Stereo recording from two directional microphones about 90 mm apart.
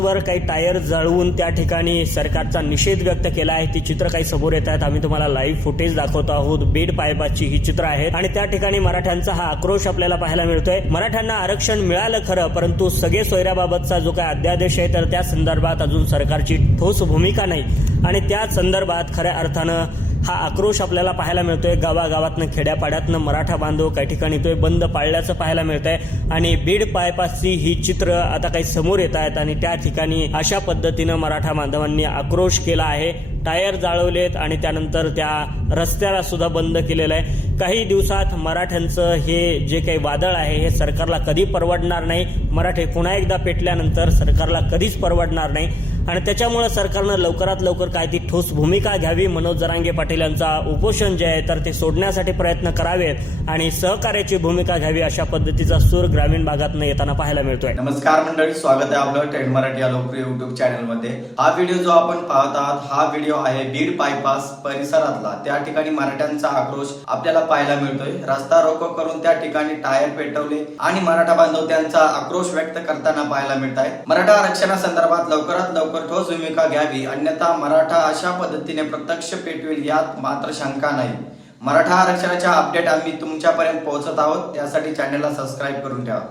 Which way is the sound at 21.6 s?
25° left (ahead or behind).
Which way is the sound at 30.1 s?
20° left (ahead or behind).